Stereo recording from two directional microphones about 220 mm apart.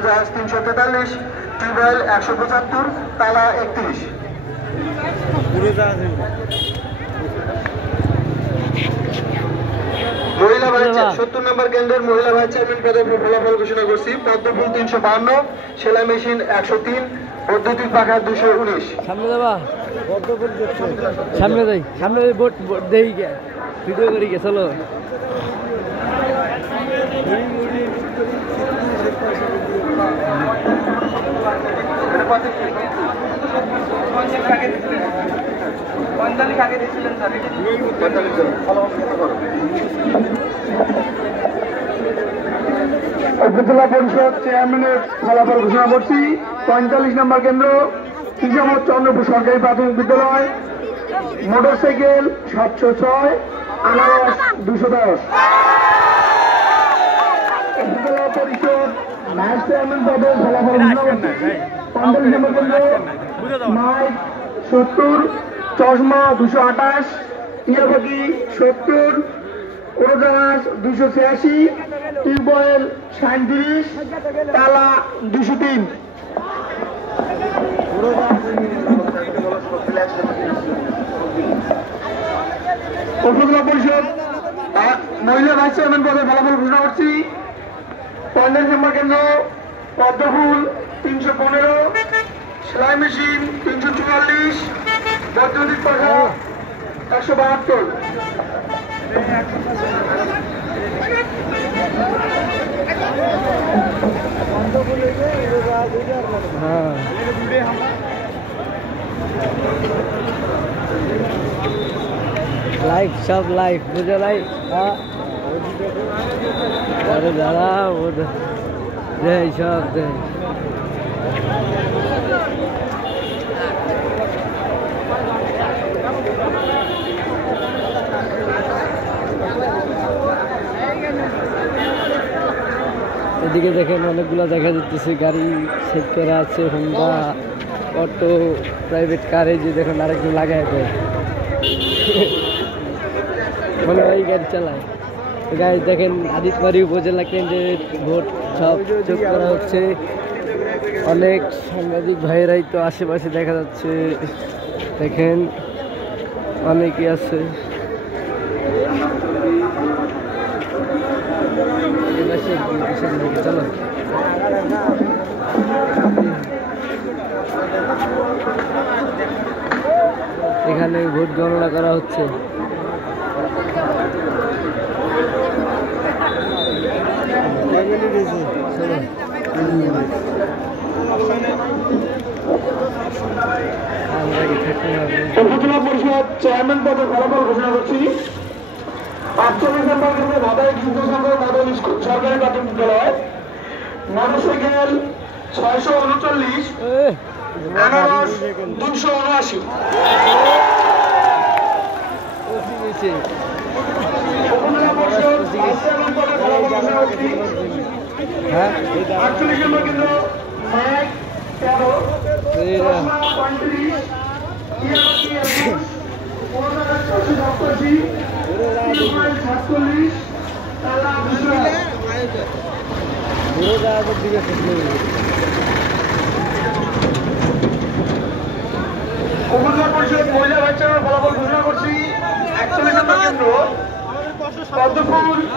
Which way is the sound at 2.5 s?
15° left (ahead or behind).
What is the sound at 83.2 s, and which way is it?
A man's voice, 40° left (ahead or behind).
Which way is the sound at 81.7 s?
30° left (ahead or behind).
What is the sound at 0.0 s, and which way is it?
Speech, 20° left (ahead or behind).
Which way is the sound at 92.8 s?
50° left (ahead or behind).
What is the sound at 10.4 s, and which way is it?
A man's voice, 5° left (ahead or behind).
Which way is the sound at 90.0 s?
20° left (ahead or behind).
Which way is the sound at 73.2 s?
35° left (ahead or behind).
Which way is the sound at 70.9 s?
50° left (ahead or behind).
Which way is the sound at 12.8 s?
50° left (ahead or behind).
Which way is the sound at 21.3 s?
25° right (ahead or behind).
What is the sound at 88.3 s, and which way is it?
A man's voice, 35° left (ahead or behind).